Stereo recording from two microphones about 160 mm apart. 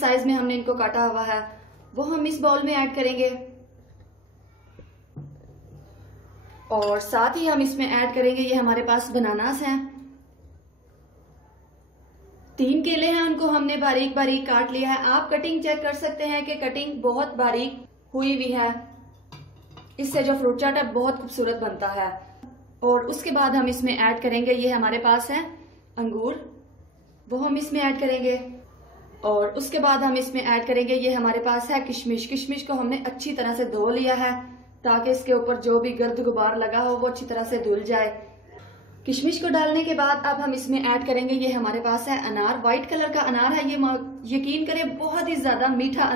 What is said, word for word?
Size में हमने इनको काटा हुआ है वो हम इस बाउल में ऐड करेंगे और साथ ही हम इसमें ऐड करेंगे ये हमारे पास बनानास हैं, तीन केले हैं, उनको हमने बारीक बारीक काट लिया है। आप कटिंग चेक कर सकते हैं कि कटिंग बहुत बारीक हुई हुई है, इससे जो फ्रूट चाट है बहुत खूबसूरत बनता है। और उसके बाद हम इसमें ऐड करेंगे ये हमारे पास है अंगूर, वो हम इसमें ऐड करेंगे और उसके बाद हम इसमें ऐड करेंगे ये हमारे पास है किशमिश। किशमिश को हमने अच्छी तरह से धो लिया है ताकि इसके ऊपर जो भी गर्द गुबार लगा हो वो अच्छी तरह से धुल जाए। किशमिश को डालने के बाद अब हम इसमें ऐड करेंगे ये हमारे पास है अनार, व्हाइट कलर का अनार है, ये यकीन करें बहुत ही ज्यादा मीठा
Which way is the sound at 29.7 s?
45° right (ahead or behind).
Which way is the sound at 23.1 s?
55° right (ahead or behind).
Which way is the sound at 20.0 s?
35° right (ahead or behind).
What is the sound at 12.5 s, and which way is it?
A woman's voice, 45° right (ahead or behind).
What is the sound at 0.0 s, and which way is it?
A woman's voice, 40° right (ahead or behind).